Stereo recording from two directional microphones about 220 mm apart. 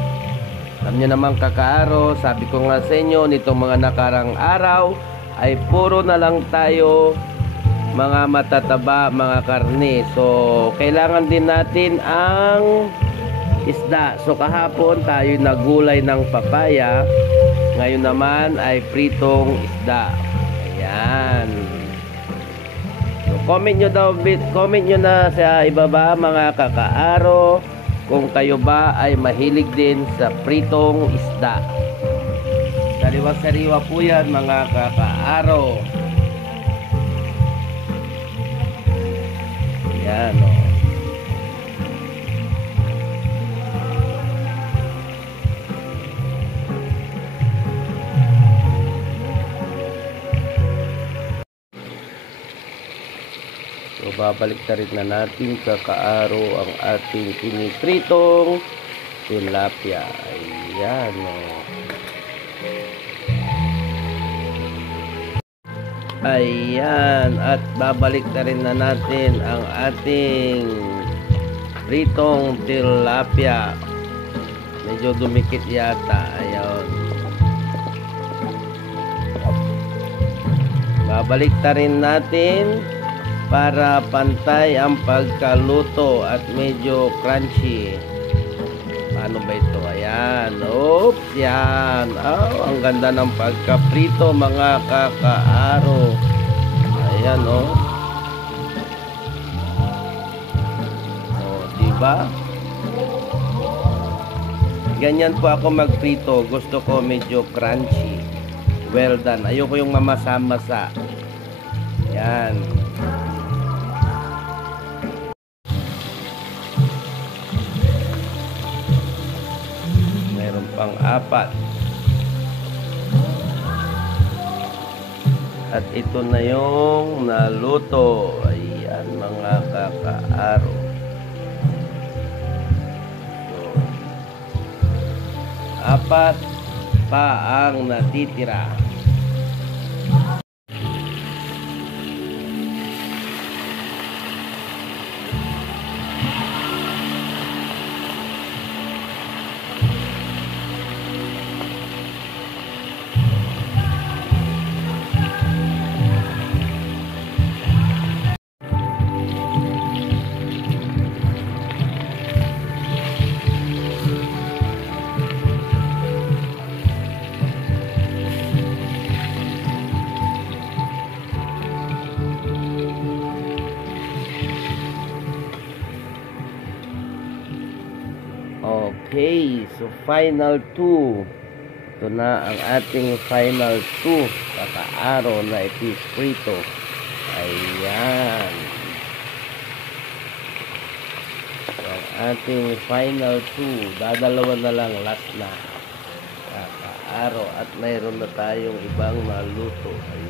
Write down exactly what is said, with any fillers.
Alam nyo naman kakaaro, sabi ko nga sa inyo nitong mga nakarang araw ay puro na lang tayo mga matataba, mga karne. So kailangan din natin ang isda. So kahapon tayo nagulay ng papaya, ngayon naman ay pritong isda. Ayan. So comment nyo daw, comment nyo na sa ibaba mga kakaaro kung kayo ba ay mahilig din sa pritong isda. Sariwa-sariwa po yan mga kakaaro. Yan o. So babalik na rin na natin kakaaro ang ating pinipritong tilapia. Ayan o. Ayan, at babalik na rin na natin ang ating pritong tilapia. Medyo dumikit yata. Ayan. Babalik na rin natin para pantay ang pagkaluto at medyo crunchy. Paano ba ito? Ayan. Oops, yan. Oh, ang ganda ng pagkaprito mga kakaaro. Ayan, oh. Oh, diba? Ganyan po ako magprito. Gusto ko medyo crunchy. Well done. Ayoko yung mamasa-masa. Yan. Pang-apat. At ito na yung naluto. Ayan mga kakaaro. So, apat pa ang natitira. Okay, so final two. Ito na ang ating final two kakaaro na ipiprito. Ayan. Ang ating final two. Dadalawa na lang, last na kakaaro. At mayroon na tayong ibang naluto. Ayan.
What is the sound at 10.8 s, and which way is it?
Speech, 15° left (ahead or behind).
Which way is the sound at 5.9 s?
20° left (ahead or behind).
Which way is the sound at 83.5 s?
15° left (ahead or behind).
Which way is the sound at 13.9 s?
30° left (ahead or behind).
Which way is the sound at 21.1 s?
20° left (ahead or behind).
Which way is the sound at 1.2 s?
25° left (ahead or behind).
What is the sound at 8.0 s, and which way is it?
Speech, 20° left (ahead or behind).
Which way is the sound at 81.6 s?
15° left (ahead or behind).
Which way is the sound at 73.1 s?
25° left (ahead or behind).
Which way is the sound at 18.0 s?
20° left (ahead or behind).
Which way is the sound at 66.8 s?
15° left (ahead or behind).